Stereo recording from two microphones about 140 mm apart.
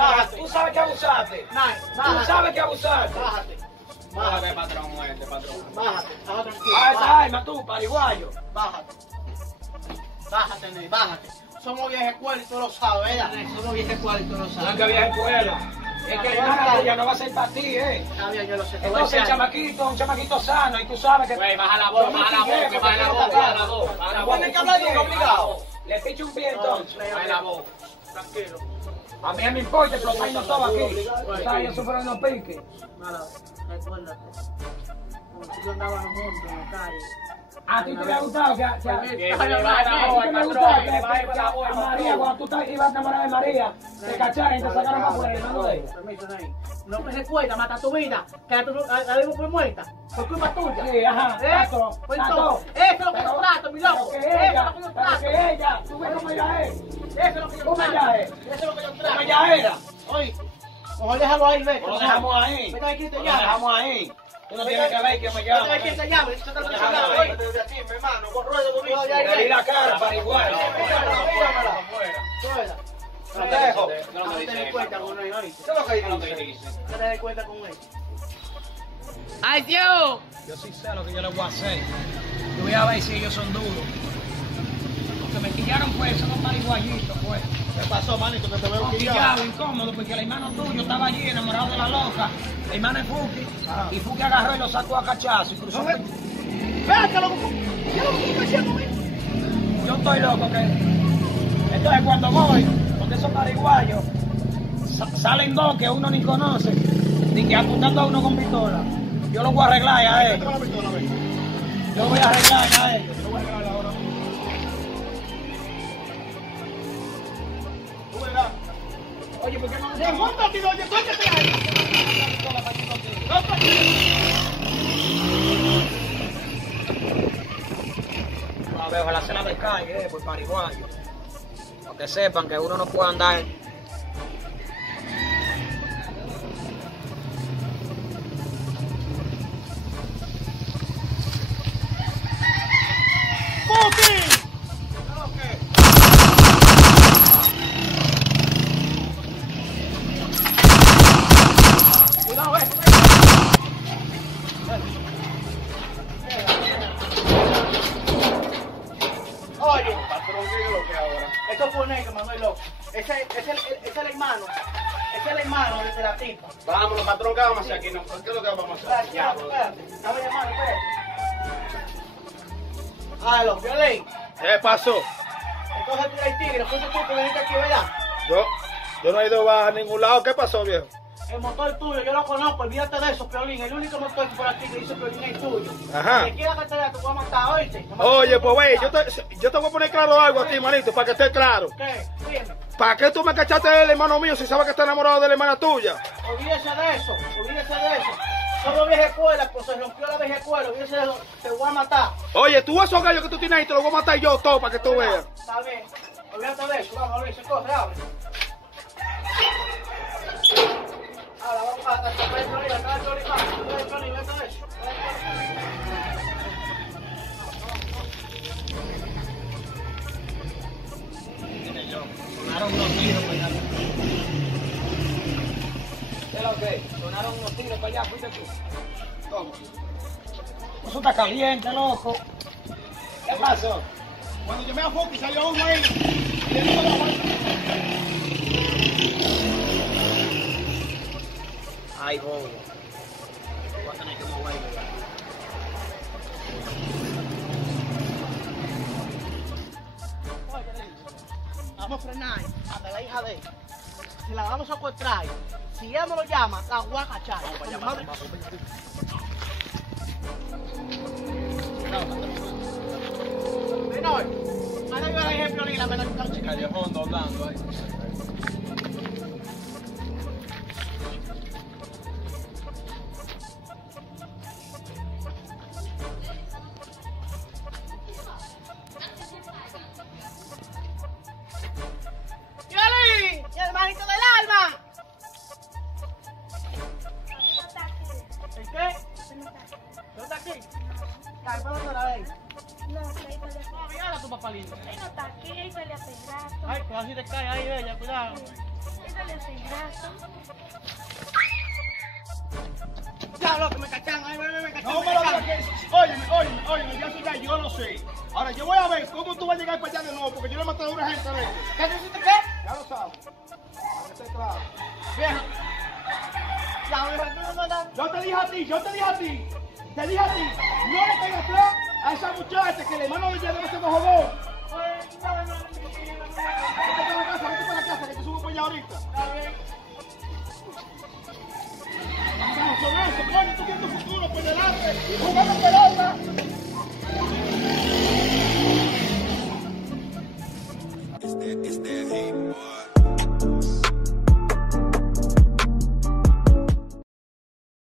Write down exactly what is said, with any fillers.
Bájate. Tú sabes que abusaste. Tú sabes que abusaste. Bájate. Bájate, patrón, muerte, patrón. Bájate, estaba tranquilo. Ah, esa arma tú, pariguayo. Bájate. Bájate, Ney, bájate. Somos vieja escuela y tú lo sabes, ¿verdad? Somos vieja escuela y tú lo sabes. No es que vieja escuela. Es que la tuya no va a ser para ti, ¿eh? Está bien, yo lo sé. Entonces el chamaquito, un chamaquito sano, y tú sabes que... Güey, baja la voz, baja la voz, baja la voz, baja la voz. ¿Tienes que hablar bien obligado? Le picho un pie entonces. Baja la voz. Tranquilo. A mí me importa, pero los no todo aquí. O sea, yo sufro unos piques. Mala, recuérdate. Cuando tú andabas juntos en la calle. ¿A ti te había gustado que... ¿A ti te me gustaba que a María, cuando tú ibas a enamorar de María, te cacharon y te sacaron para afuera, hermano de ella? Permiso, Ney. No me recuerda, mata tu vida, que la digo fue muerta, por culpa tuya. Sí, ajá, tato, tato. Eso es lo que yo trato, mi loco. Eso es lo que yo trato. Que ella, tú ves cómo ella es. Eso es lo que yo trato. ¿Cómo ella es? Eso es lo que yo trato. ¿Cómo ella era? Oye, mejor déjalo ahí, vete. Lo dejamos ahí. Lo dejamos ahí. Tú no tienes que ver que me llame. ¿Quién te llama? Yo te lo llamo. Desde aquí, mi hermano, con ruedo bonito. Le di la cara para igual. Fuera. No te dejo. No te des cuenta con él, ¿oíste? ¿Qué es lo que dice? No te des cuenta con él. ¡Ay, Dios! Yo sí sé lo que yo les voy a hacer. Yo voy a ver si ellos son duros. Los que me quillaron pues son los pariguayitos, pues. ¿Qué pasó, manito? Que te veo quillado, incómodo, porque el hermano tuyo estaba allí enamorado de la loca. El hermano es Fuki. Ah. Y Fuki agarró y lo sacó a cachazo y cruzó. Vea que loco. ¿Qué loco tú estás haciendo, man? Yo estoy loco, que... Entonces cuando voy, donde esos pariguayos, salen dos que uno ni conoce, ni que apuntando a uno con pistola. Yo lo voy a arreglar a ellos. Yo lo voy a arreglar a ellos. Yo lo voy a arreglar ahora. Oye, ¿por qué no? ¡Desmóntate, oye! ¡Cógete ahí! A ver, ojalá se la descargue, eh, por pariguayo. Para que sepan que uno no puede andar. Oye, patrón, ¿qué es lo que ahora? Esto fue negro, Manuel loco. Ese, ese, ese, ese es el hermano. Ese es el hermano de la tipa. Vámonos, patrón, ¿qué vamos a hacer aquí? No, ¿qué es lo que vamos a hacer? Espérate, espérate. Dame llamar, espérate. Aló, Violín. ¿Qué pasó? Entonces tú eres tigre, fuiste tú que viniste aquí, ¿verdad? Yo, yo no he ido a ningún lado. ¿Qué pasó, viejo? El motor tuyo, yo lo conozco, olvídate de eso, Piolín. El único motor por aquí que dice Piolín es tuyo. Ajá. Si quieres que te vea, te voy a matar, ¿oíste? Oye, pues ve, yo te, yo te voy a poner claro algo a ti, manito, para que esté claro. ¿Qué? Dime. ¿Para qué tú me cachaste del hermano mío si sabes que está enamorado de la hermana tuya? Olvídese de eso, olvídese de eso. Somos vieja escuela, pues se rompió la vieja escuela, olvídese de eso, te voy a matar. Oye, tú esos gallos que tú tienes ahí, te los voy a matar yo todo para que tú veas. Está bien, olvídate de eso, vamos, Luis, corre, abre. Ahora vamos a estar con el Piolín, acá el Piolín, vamos, el Piolín, vete de eso. Mire yo, sonaron unos tiros para allá. ¿Qué es lo que? Sonaron unos tiros para allá, fuiste tú. ¿Cómo? Eso está caliente, loco. ¿Qué pasó? Cuando llamé a Foki salió uno ahí y le dijo la vuelta. Ay, bobo. Voy a tener que moverme. Vamos a frenar a la hija de él. Si la vamos a secuestrar, si ella no lo llama, la voy a cachar. Vamos para allá, vamos, vamos, vamos. Menor, van a ayudar a ejemplo ni la menor que está chica. Callejón doblando ahí. Ay, cuidado si te cae ahí, ella, cuidado. Eso le hace graso. Ya, loco, me cachan, ay, me, me cachan. No, me lo que óyeme, óyeme, óyeme, ya sí que yo lo sé. Ahora, yo voy a ver cómo tú vas a llegar para allá de nuevo, porque yo le he matado a una gente de esto. ¿Qué necesitas qué? Ya lo sabes. Para que esté claro. Viejo. Ya, viejo, tú no andas. Yo te dije a ti, yo te dije a ti. Te dije a ti, no le caigas atrás a esa muchacha que el hermano de ella debe ser un jodón. Vete para la casa, vete para la casa, que te subo por allá ahorita. Está bien. Vamos a eso, coño, tú tienes tu futuro por delante, jugando pelota.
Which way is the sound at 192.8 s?
15° left (ahead or behind).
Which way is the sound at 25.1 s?
Centre (ahead or behind).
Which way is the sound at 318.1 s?
Centre (ahead or behind).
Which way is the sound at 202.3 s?
15° left (ahead or behind).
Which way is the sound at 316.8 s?
20° right (ahead or behind).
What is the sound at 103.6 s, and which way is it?
Speech, centre (ahead or behind).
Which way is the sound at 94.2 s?
15° right (ahead or behind).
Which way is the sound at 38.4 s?
25° left (ahead or behind).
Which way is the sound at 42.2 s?
25° left (ahead or behind).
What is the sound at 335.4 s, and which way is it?
Speech, 25° left (ahead or behind).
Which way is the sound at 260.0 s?
Centre (ahead or behind).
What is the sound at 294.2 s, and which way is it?
Music, centre (ahead or behind).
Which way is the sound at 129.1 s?
15° left (ahead or behind).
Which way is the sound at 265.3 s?
5° left (ahead or behind).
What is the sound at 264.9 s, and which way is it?
Speech, 20° left (ahead or behind).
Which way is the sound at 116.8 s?
20° left (ahead or behind).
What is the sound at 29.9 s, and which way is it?
Speech, centre (ahead or behind).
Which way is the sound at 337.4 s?
90° left.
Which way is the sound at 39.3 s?
Centre (ahead or behind).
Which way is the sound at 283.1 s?
Centre (ahead or behind).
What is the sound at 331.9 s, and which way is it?
Music, 25° right (ahead or behind).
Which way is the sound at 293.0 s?
Centre (ahead or behind).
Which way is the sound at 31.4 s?
25° left (ahead or behind).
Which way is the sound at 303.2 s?
20° right (ahead or behind).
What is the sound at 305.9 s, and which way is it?
Speech, centre (ahead or behind).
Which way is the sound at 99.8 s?
15° right (ahead or behind).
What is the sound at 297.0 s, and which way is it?
Music, centre (ahead or behind).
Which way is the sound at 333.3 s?
60° left (ahead or behind).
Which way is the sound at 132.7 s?
25° right (ahead or behind).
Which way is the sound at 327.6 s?
Centre (ahead or behind).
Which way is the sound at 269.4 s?
Centre (ahead or behind).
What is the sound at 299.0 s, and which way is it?
Speech, centre (ahead or behind).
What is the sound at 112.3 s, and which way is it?
Speech, centre (ahead or behind).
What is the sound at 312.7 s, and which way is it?
Music, centre (ahead or behind).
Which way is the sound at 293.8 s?
20° right (ahead or behind).